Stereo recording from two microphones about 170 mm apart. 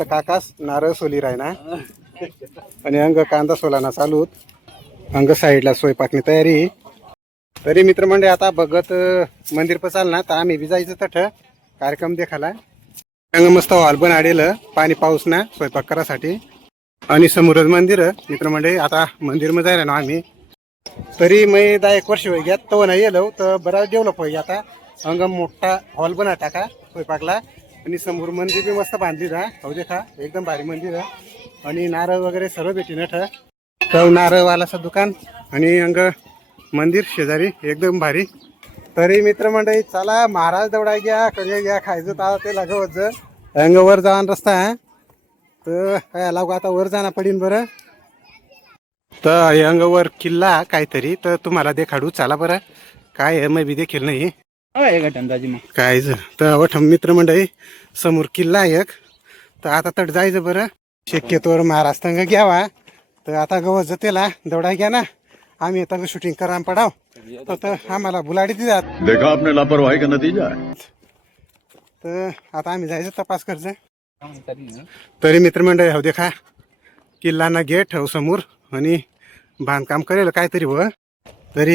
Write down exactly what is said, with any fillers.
Kakas नारळ सोली राहिना आणि अंग कांदा सोलाना चालूत अंग साईडला स्वयंपाकनी तयारी तरी मित्रमंडळी आता बघत मंदिर पर चालना तर आम्ही बी जायचं तठ कार्यक्रम देखाला अंग मस्त हॉल पण आडेलं पाणी पाऊस ना स्वयंपाक करासाठी आणि समोरच मंदिर मित्रमंडळी आता मंदिर मध्ये जायला ना आम्ही तरी मी दहा एक वर्ष होई घ्यात तो नाही येलो तर बराच डेव्हलप होई आता अंग मोठा हॉल बना टाका स्वयंपाकला आणि समोर मंदिर बी मस्त बांधली दा हो देखा एकदम भारी मंदिर आणि नारळ वगैरे सर्व भेटी नठ तर नारळवालाचं दुकान आणि अंग मंदिर शेजारी एकदम भारी तरी मित्रमंडळी चला महाराज दौडा घ्या कधी घ्या खायचं तर ते लागवत अंग वर जाऊन रस्ता आहे तर काय लागू आता वर जाणं पडीन बरं तर अंग वर किल्ला काहीतरी तर तुम्हाला देखाडू चला बरं काय मी बी देखील नाही काय तर वठम मित्रमंडळी समोर किल्ला एक तर आता तट जायचं बरं शक्यतोवर महाराष्ट्रांग घ्यावा तर आता गवत जतेला दौडा घ्या ना आम्ही आता शूटिंग करा पडाव तर आम्हाला बुलाडी दिलात देखा आपने लापरवाही का नतीजा तर आता आम्ही जायचं तपास करायचं तरी मित्रमंडळी हो देखा किल्ला ना गेट हो समोर आणि बांधकाम करेल काहीतरी व तरी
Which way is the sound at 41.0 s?
5° right (ahead or behind).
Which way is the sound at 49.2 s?
Centre (ahead or behind).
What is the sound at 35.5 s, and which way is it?
Speech, 15° left (ahead or behind).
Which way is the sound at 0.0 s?
5° left (ahead or behind).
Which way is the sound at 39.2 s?
5° right (ahead or behind).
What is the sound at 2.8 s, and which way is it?
Speech, 5° left (ahead or behind).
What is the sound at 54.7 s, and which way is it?
Speech, 50° right (ahead or behind).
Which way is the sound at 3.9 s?
10° right (ahead or behind).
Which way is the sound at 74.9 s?
Centre (ahead or behind).